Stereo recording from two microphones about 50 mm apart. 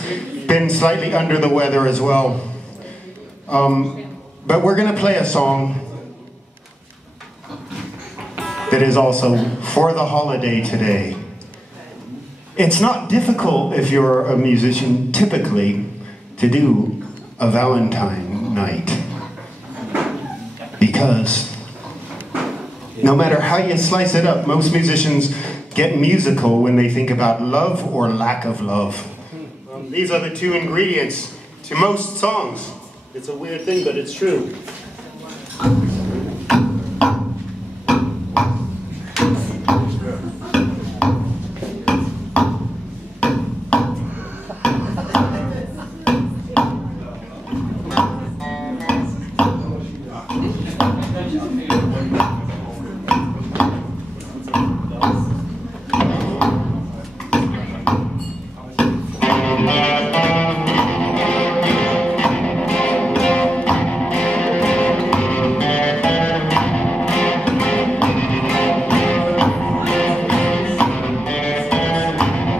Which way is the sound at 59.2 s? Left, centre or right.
Left.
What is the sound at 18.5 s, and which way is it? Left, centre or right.
Speech, left.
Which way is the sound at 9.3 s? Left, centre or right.
Centre.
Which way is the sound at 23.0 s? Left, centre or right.
Left.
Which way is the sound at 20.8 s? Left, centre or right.
Left.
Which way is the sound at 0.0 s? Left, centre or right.
Left.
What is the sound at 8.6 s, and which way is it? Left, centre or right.
Speech, left.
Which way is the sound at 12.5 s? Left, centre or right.
Left.